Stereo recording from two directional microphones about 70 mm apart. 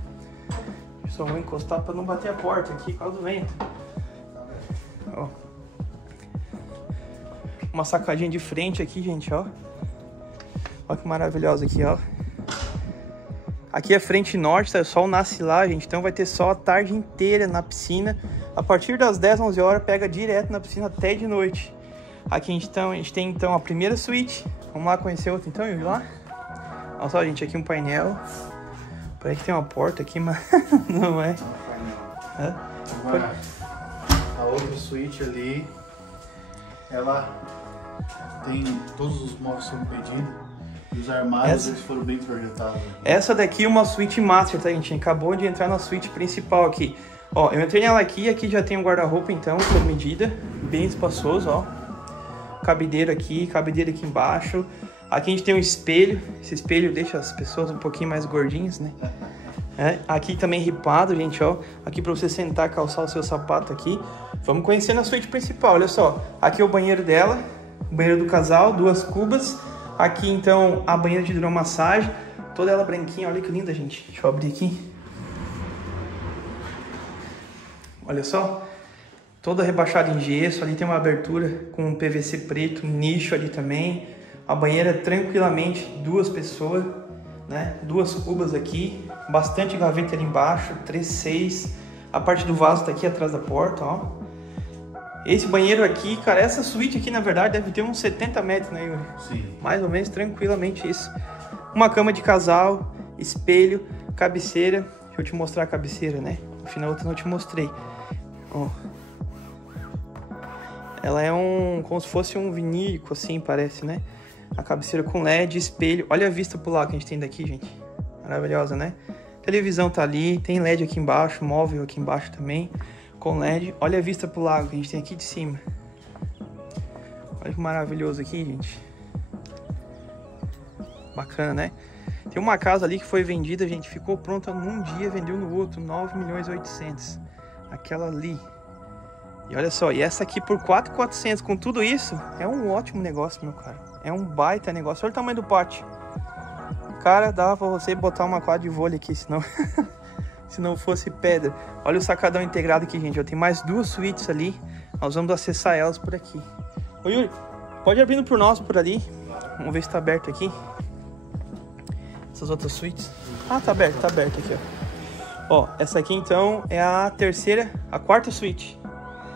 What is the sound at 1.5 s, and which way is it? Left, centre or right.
Speech, centre.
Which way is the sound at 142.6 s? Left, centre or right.
Right.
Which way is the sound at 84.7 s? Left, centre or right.
Right.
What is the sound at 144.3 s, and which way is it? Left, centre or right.
Speech, right.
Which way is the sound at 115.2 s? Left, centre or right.
Centre.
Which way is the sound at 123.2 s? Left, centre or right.
Centre.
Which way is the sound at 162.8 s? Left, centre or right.
Right.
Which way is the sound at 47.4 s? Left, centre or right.
Centre.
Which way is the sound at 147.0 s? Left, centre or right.
Right.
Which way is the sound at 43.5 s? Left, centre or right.
Right.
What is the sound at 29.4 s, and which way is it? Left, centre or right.
Speech, centre.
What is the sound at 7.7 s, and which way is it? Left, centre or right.
Speech, centre.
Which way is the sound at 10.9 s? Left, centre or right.
Right.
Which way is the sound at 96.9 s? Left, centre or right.
Centre.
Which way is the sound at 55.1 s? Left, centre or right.
Centre.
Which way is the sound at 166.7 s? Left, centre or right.
Right.